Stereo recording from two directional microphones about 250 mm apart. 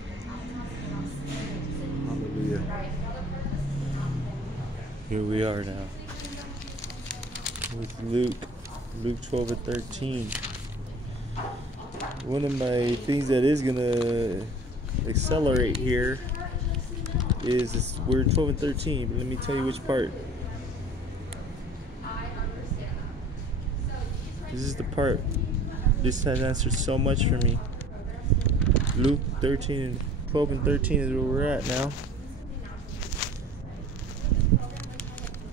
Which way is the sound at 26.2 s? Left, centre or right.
Centre.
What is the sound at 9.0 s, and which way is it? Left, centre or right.
Speech, right.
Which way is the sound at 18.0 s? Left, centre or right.
Right.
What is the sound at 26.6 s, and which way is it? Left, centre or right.
Speech, right.